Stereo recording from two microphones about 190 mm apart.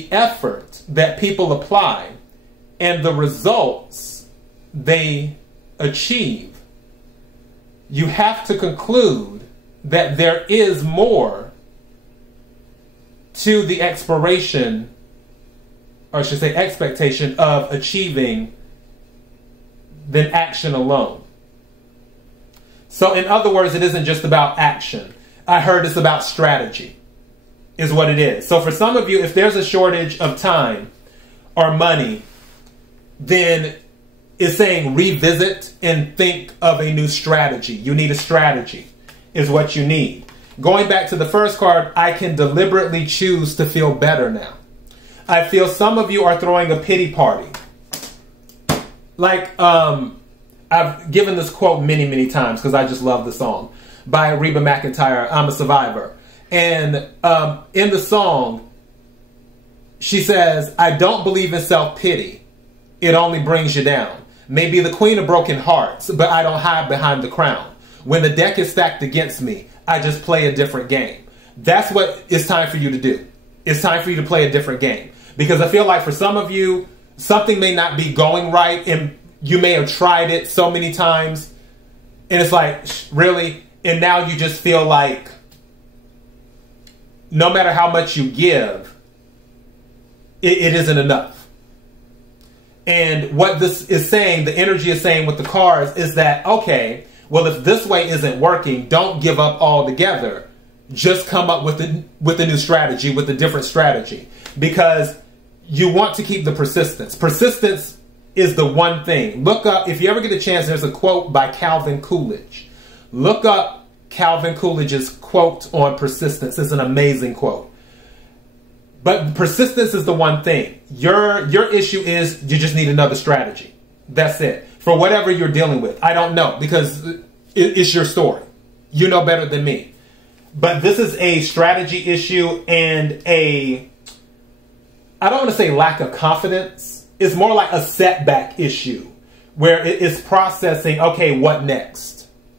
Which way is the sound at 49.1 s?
20° right (ahead or behind).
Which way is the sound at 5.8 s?
15° right (ahead or behind).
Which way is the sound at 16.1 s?
15° right (ahead or behind).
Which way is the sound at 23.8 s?
15° right (ahead or behind).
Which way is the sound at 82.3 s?
20° right (ahead or behind).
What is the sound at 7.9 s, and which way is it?
Speech, 15° right (ahead or behind).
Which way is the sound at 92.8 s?
15° right (ahead or behind).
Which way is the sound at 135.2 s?
15° right (ahead or behind).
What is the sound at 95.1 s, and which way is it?
Speech, 15° right (ahead or behind).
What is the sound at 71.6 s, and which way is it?
A man's voice, 15° right (ahead or behind).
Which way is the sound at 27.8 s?
15° right (ahead or behind).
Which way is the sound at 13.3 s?
15° right (ahead or behind).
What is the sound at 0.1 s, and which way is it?
Speech, 15° right (ahead or behind).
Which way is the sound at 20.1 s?
20° right (ahead or behind).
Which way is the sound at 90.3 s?
20° right (ahead or behind).